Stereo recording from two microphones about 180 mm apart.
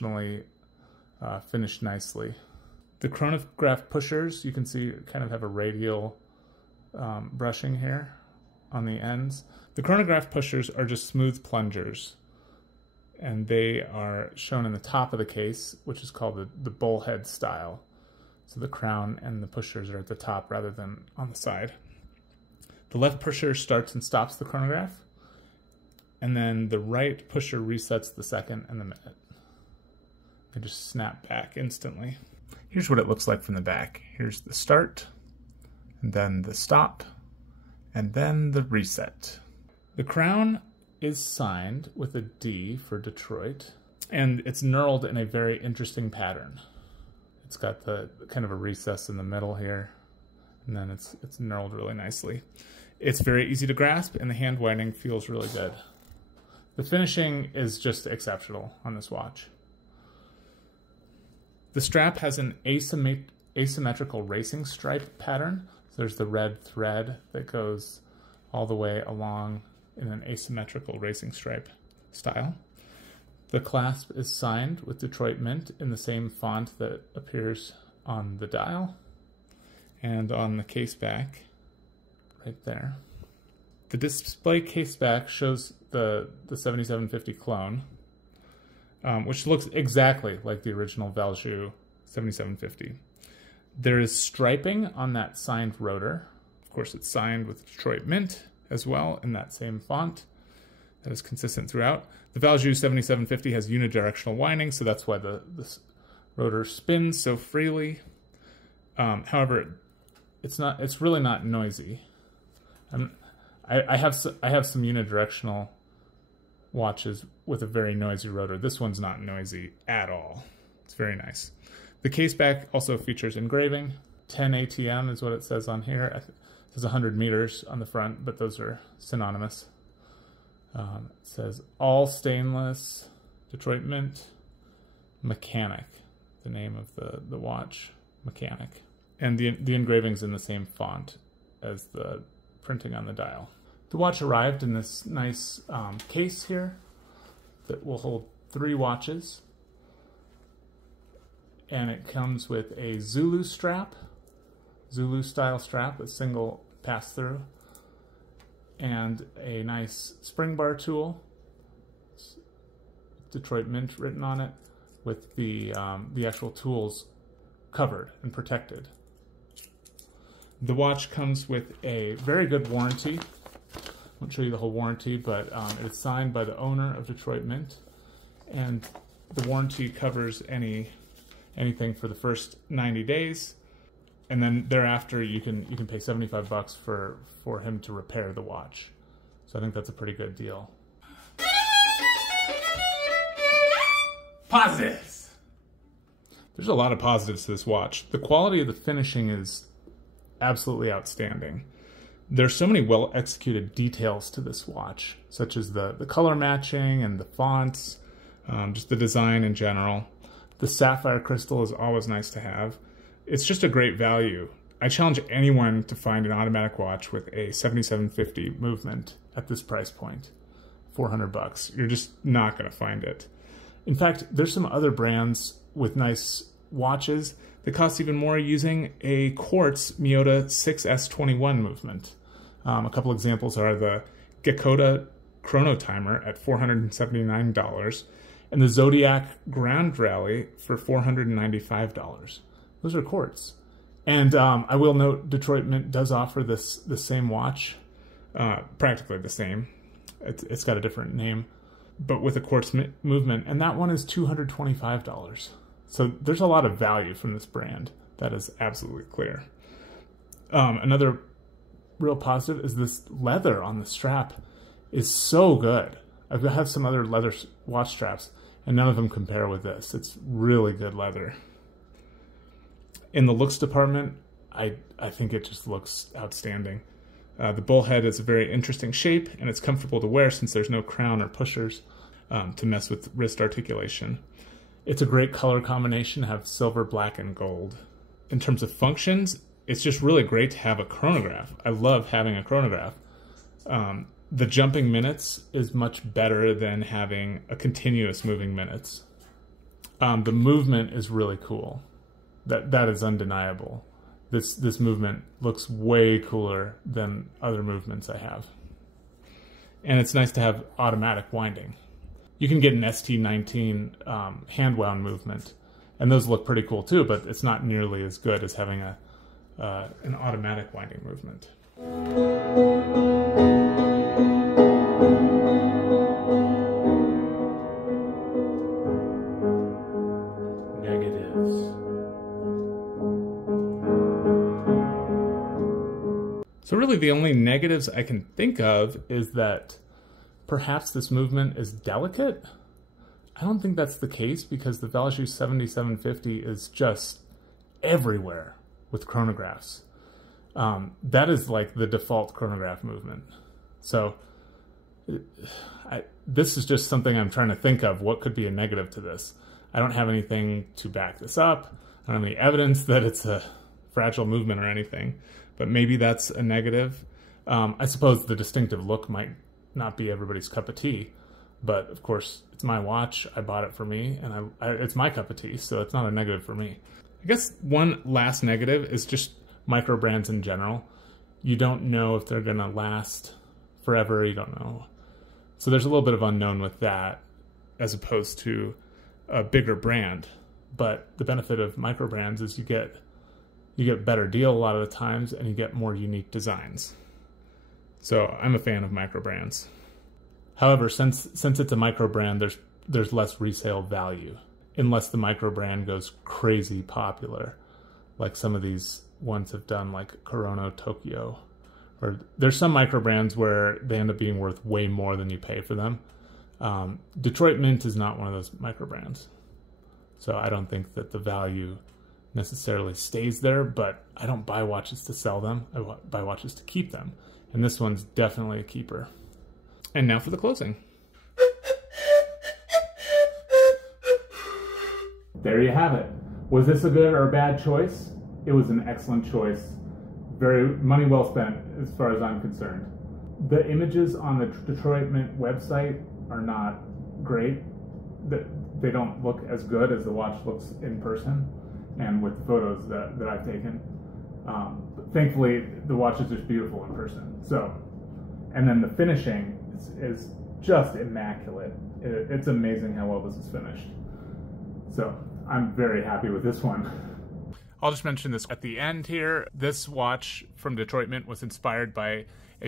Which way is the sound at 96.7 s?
55° left (ahead or behind).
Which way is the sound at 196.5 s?
30° left (ahead or behind).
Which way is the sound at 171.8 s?
30° left (ahead or behind).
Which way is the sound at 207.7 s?
50° left (ahead or behind).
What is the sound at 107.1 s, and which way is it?
Speech, 50° left (ahead or behind).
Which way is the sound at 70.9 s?
50° left (ahead or behind).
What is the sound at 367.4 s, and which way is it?
Speech, 35° left (ahead or behind).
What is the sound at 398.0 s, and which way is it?
Speech, 55° left (ahead or behind).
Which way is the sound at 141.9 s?
30° left (ahead or behind).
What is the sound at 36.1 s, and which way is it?
Speech, 65° right (ahead or behind).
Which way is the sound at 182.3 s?
40° left (ahead or behind).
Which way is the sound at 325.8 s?
20° left (ahead or behind).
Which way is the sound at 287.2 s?
50° left (ahead or behind).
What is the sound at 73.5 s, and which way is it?
Speech, 35° left (ahead or behind).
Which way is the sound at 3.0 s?
50° left (ahead or behind).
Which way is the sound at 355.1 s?
30° left (ahead or behind).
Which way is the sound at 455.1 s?
10° left (ahead or behind).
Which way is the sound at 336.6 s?
50° left (ahead or behind).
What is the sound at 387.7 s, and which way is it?
Speech, 55° left (ahead or behind).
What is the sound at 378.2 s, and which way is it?
Speech, 50° left (ahead or behind).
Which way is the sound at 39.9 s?
50° left (ahead or behind).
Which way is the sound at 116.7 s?
25° left (ahead or behind).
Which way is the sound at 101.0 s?
55° left (ahead or behind).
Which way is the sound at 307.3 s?
30° left (ahead or behind).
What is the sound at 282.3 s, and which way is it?
Speech, 50° left (ahead or behind).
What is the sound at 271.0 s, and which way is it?
Speech, 50° left (ahead or behind).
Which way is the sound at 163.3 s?
25° left (ahead or behind).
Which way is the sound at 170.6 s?
45° left (ahead or behind).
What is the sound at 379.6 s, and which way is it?
Speech, 30° left (ahead or behind).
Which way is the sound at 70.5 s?
45° left (ahead or behind).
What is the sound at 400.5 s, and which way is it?
Speech, 30° left (ahead or behind).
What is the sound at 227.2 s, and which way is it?
Speech, 45° left (ahead or behind).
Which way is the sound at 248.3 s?
50° left (ahead or behind).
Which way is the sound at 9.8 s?
45° left (ahead or behind).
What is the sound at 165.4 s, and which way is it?
Speech, 25° left (ahead or behind).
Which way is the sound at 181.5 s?
30° left (ahead or behind).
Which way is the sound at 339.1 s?
30° left (ahead or behind).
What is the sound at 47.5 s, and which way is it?
Speech, 25° left (ahead or behind).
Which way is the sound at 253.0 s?
35° left (ahead or behind).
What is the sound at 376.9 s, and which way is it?
Speech, 50° left (ahead or behind).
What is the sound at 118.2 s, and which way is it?
Speech, 25° left (ahead or behind).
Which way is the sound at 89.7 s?
30° left (ahead or behind).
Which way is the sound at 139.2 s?
50° left (ahead or behind).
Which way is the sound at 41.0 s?
30° left (ahead or behind).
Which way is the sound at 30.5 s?
25° left (ahead or behind).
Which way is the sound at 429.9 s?
45° left (ahead or behind).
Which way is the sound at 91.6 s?
55° left (ahead or behind).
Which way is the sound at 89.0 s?
55° left (ahead or behind).